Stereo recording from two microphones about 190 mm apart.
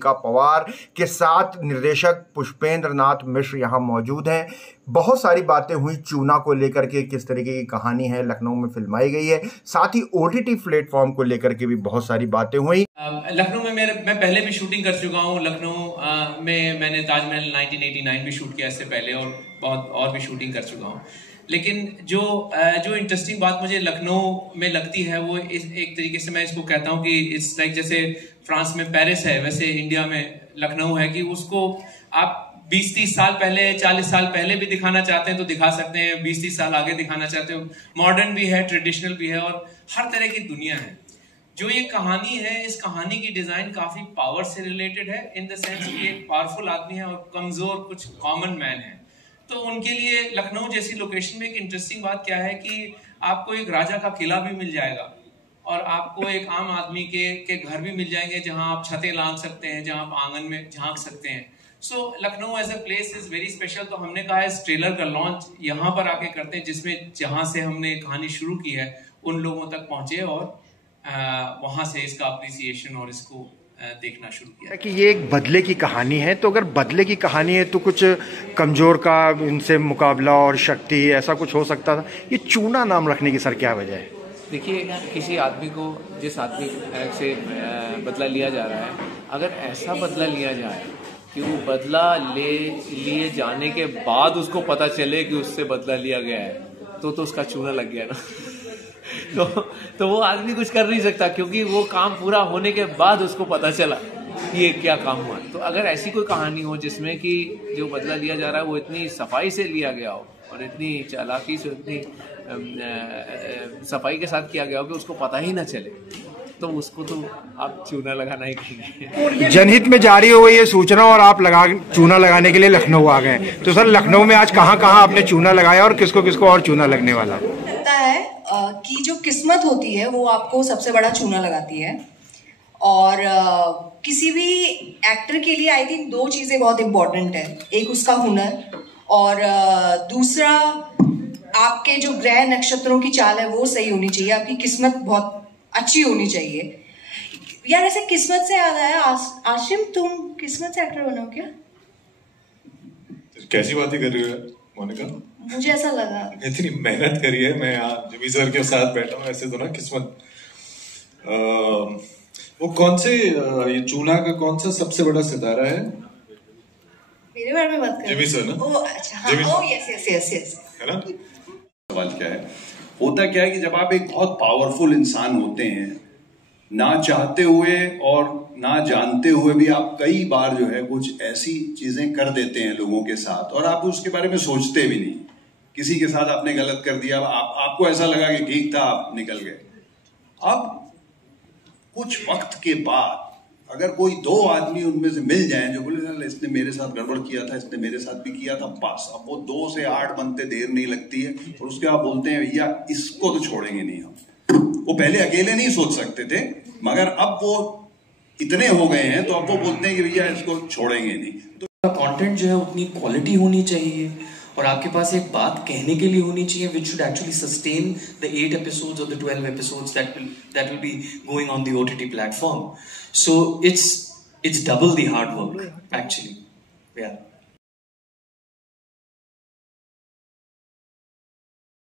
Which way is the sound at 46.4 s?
60° left (ahead or behind).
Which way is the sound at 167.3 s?
70° left (ahead or behind).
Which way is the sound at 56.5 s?
65° left (ahead or behind).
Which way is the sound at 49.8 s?
60° left (ahead or behind).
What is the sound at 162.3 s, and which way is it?
A man's voice, 80° left.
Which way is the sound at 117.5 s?
10° right (ahead or behind).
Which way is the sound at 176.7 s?
90° left.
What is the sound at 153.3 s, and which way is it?
A woman's voice, 75° left (ahead or behind).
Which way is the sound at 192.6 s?
90° left.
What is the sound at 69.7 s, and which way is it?
Speech, 70° left (ahead or behind).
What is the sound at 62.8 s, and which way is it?
A man's voice, 70° left (ahead or behind).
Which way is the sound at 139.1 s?
75° left (ahead or behind).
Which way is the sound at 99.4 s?
15° right (ahead or behind).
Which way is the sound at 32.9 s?
65° left (ahead or behind).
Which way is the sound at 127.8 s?
80° left.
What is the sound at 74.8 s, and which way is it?
A man's voice, 10° right (ahead or behind).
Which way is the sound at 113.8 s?
10° right (ahead or behind).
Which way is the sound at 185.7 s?
90° left.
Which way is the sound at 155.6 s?
75° left (ahead or behind).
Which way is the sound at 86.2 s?
5° right (ahead or behind).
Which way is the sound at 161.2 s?
75° left (ahead or behind).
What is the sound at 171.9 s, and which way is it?
A man's voice, 80° left.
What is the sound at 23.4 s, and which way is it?
A man's voice, 65° left (ahead or behind).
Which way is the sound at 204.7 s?
90° left.